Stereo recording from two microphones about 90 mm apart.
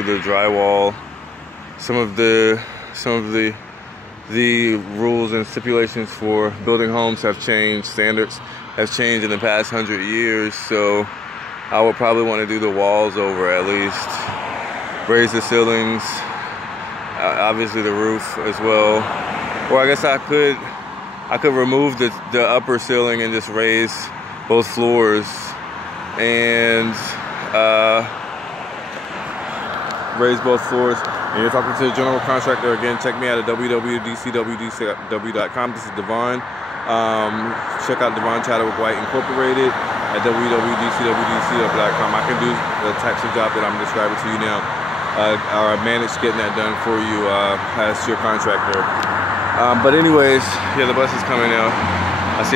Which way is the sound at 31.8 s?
5° right (ahead or behind).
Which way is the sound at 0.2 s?
35° right (ahead or behind).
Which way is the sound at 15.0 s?
25° right (ahead or behind).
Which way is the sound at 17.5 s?
30° right (ahead or behind).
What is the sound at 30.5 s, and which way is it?
Speech, 10° right (ahead or behind).